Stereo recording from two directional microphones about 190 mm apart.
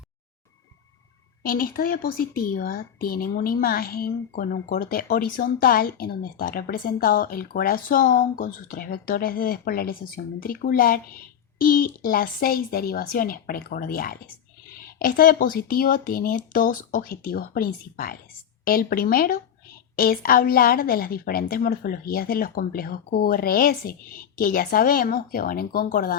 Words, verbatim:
En esta diapositiva tienen una imagen con un corte horizontal en donde está representado el corazón con sus tres vectores de despolarización ventricular y las seis derivaciones precordiales. Esta diapositiva tiene dos objetivos principales. El primero es hablar de las diferentes morfologías de los complejos Q R S, que ya sabemos que van en concordancia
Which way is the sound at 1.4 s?
50° left (ahead or behind).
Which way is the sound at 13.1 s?
50° left (ahead or behind).